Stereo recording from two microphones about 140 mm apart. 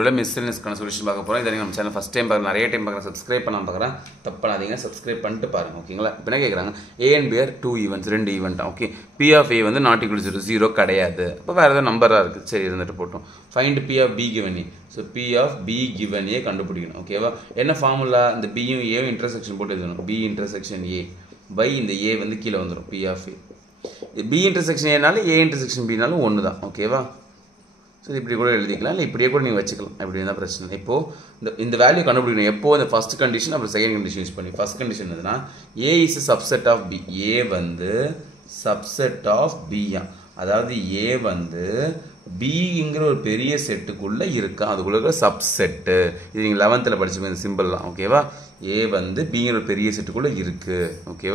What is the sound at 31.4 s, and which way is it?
Speech, 40° right (ahead or behind).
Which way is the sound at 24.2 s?
30° right (ahead or behind).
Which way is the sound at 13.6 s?
45° right (ahead or behind).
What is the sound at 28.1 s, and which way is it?
Speech, 25° right (ahead or behind).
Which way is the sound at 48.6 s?
30° right (ahead or behind).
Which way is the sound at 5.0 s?
50° right (ahead or behind).